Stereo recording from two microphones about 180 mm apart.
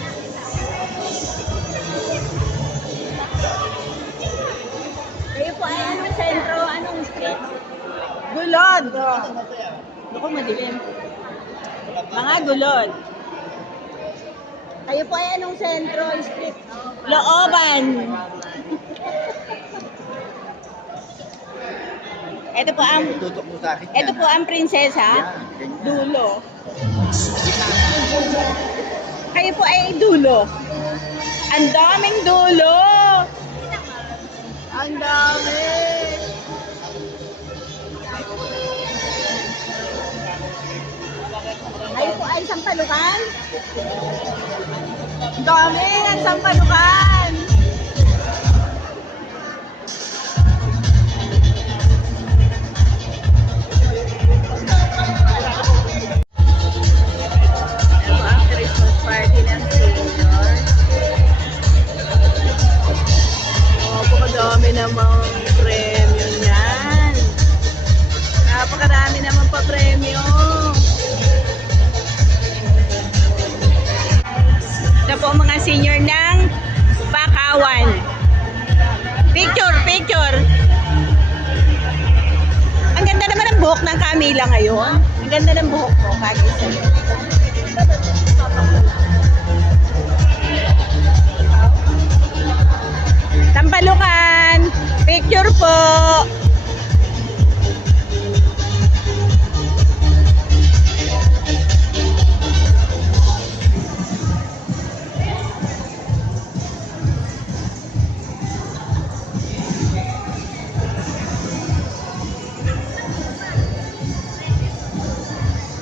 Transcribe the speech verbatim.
Kayo po ay anong sentro? Anong street? Gulod! Naku, madilim. Mga gulod. Kayo po ay anong sentro? Street? Looban! Ito po ang Ito po ang prinsesa. Dulo. Kayo po ay dulo. Ang daming dulo. Ang dami. Kayo po ay sampalukan. Ang dami ng sampalukan. Namang premyo niyan. Napakarami naman pa premyo. Ito po mga senior ng Bakawan. Picture, picture. Ang ganda naman ng buhok ng Camila ngayon. Ang ganda ng buhok ko. Kagisa. Tampalukan. Picture po.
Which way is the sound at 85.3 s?
10° left (ahead or behind).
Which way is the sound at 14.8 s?
20° left (ahead or behind).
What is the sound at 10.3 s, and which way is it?
A woman's voice, 20° left (ahead or behind).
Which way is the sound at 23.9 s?
45° left (ahead or behind).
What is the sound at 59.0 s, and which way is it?
Music, 10° left (ahead or behind).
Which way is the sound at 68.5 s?
Centre (ahead or behind).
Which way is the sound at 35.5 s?
20° left (ahead or behind).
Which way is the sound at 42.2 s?
20° left (ahead or behind).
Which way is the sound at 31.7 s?
50° left (ahead or behind).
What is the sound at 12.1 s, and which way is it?
A woman's voice, 25° left (ahead or behind).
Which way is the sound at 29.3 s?
50° left (ahead or behind).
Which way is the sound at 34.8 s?
15° left (ahead or behind).